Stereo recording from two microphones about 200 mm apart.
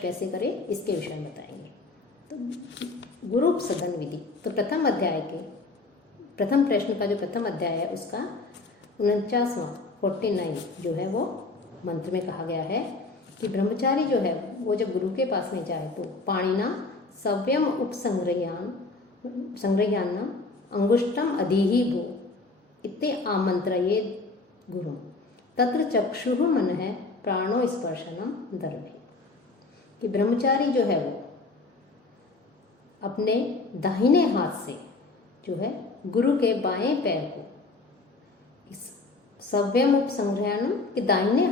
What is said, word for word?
कैसे करें इसके विषय में बताएंगे। तो गुरु सदन विधि, तो प्रथम अध्याय के प्रथम प्रश्न का जो प्रथम अध्याय है उसका उनचासवां फोर्टी नाइन जो है वो मंत्र में कहा गया है कि ब्रह्मचारी जो है वो जब गुरु के पास में जाए तो पाणिना सव्यम उपसंग्रह्यान संग्रह्यान्नम अंगुष्टम अधीहि भो इत्ते आमंत्रये गुरु तत्र चक्षुः मनः प्राणो स्पर्शनम दर्भे, कि ब्रह्मचारी जो है वो अपने दाहिने हाथ से जो है गुरु के बाएं पैर को सव्यम उपसंग्रह्यान्नम के दाहिने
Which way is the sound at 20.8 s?
50° left (ahead or behind).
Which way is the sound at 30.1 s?
55° left (ahead or behind).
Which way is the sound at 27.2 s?
50° left (ahead or behind).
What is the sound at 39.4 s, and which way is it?
A woman's voice, 50° left (ahead or behind).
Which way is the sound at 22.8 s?
50° left (ahead or behind).